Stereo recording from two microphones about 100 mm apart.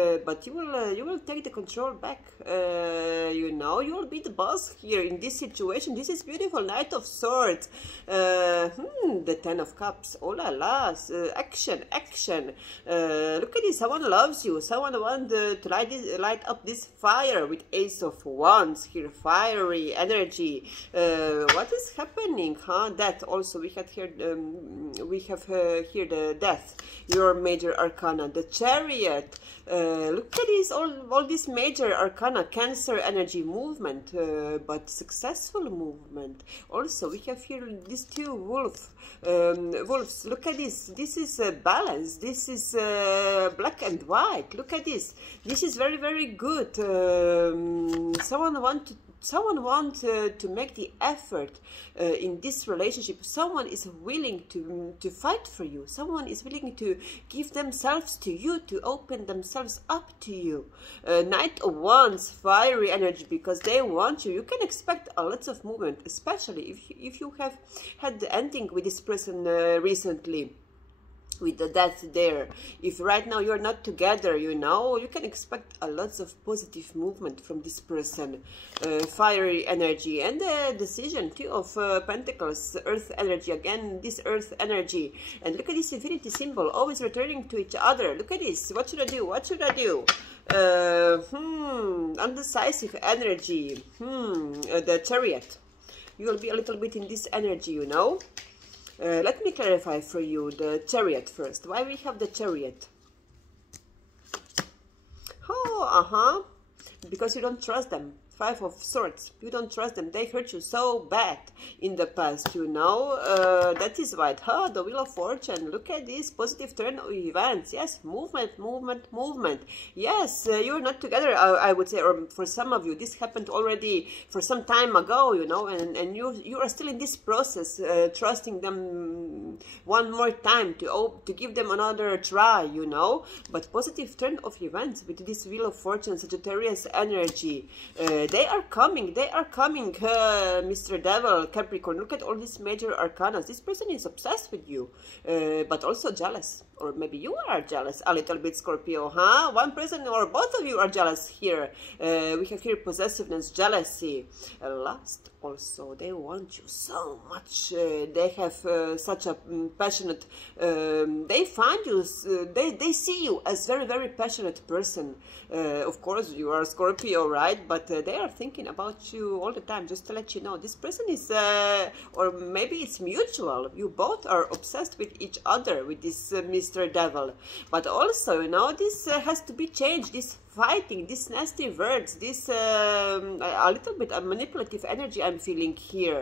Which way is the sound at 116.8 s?
20° right (ahead or behind).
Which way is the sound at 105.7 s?
25° right (ahead or behind).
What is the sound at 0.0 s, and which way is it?
Speech, 20° right (ahead or behind).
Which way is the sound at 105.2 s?
20° right (ahead or behind).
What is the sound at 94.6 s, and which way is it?
Speech, 20° right (ahead or behind).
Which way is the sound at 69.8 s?
20° right (ahead or behind).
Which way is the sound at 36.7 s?
20° right (ahead or behind).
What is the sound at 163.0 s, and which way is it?
A woman's voice, 20° right (ahead or behind).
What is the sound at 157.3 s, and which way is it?
Speech, 20° right (ahead or behind).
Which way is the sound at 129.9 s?
25° right (ahead or behind).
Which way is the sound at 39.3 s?
25° right (ahead or behind).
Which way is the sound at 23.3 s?
20° right (ahead or behind).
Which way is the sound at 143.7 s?
20° right (ahead or behind).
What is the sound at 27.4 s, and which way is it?
Speech, 20° right (ahead or behind).